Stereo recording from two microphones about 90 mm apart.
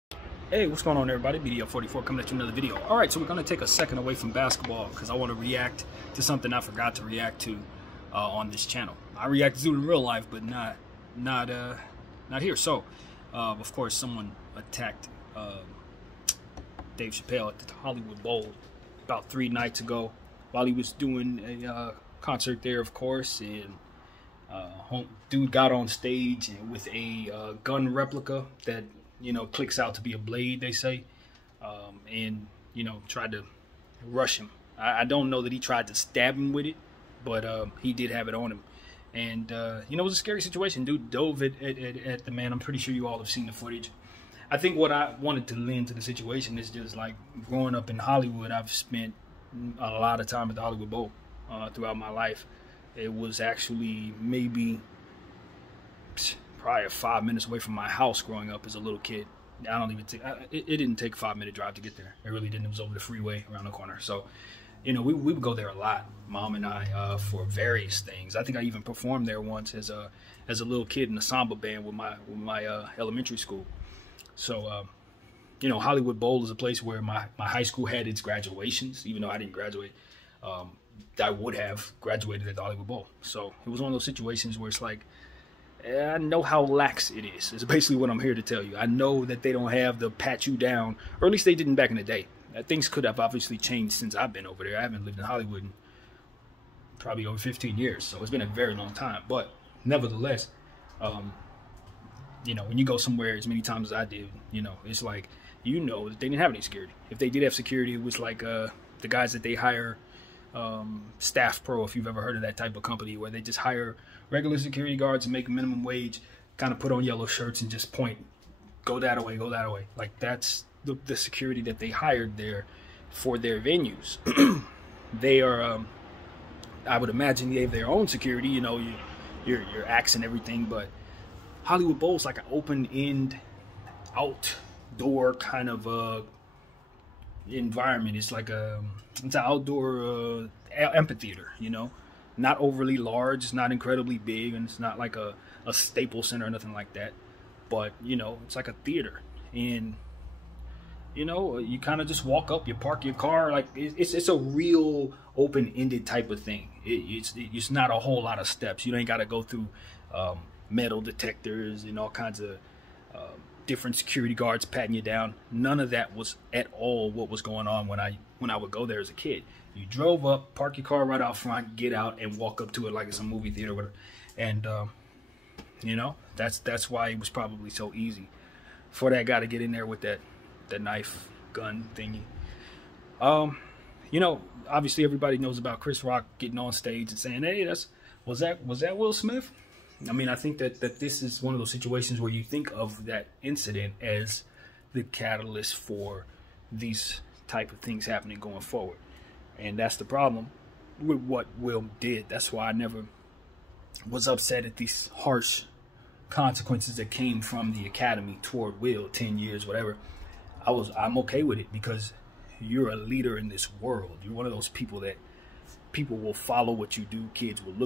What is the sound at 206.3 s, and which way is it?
Speech, 25° right (ahead or behind).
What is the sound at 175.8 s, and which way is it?
Speech, 10° right (ahead or behind).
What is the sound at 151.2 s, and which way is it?
Speech, 15° right (ahead or behind).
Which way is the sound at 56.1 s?
15° right (ahead or behind).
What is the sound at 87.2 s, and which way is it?
Speech, 5° right (ahead or behind).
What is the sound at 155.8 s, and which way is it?
Speech, 5° right (ahead or behind).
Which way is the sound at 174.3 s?
Centre (ahead or behind).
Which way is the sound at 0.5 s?
25° right (ahead or behind).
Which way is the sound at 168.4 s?
5° right (ahead or behind).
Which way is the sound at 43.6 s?
15° right (ahead or behind).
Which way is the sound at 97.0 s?
15° right (ahead or behind).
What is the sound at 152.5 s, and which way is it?
Speech, 15° right (ahead or behind).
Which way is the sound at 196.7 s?
15° right (ahead or behind).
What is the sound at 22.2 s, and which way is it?
Speech, 10° right (ahead or behind).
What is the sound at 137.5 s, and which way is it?
Speech, 15° right (ahead or behind).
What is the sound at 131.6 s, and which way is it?
Speech, 20° right (ahead or behind).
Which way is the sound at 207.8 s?
15° right (ahead or behind).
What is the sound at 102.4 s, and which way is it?
Speech, 5° right (ahead or behind).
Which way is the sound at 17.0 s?
10° right (ahead or behind).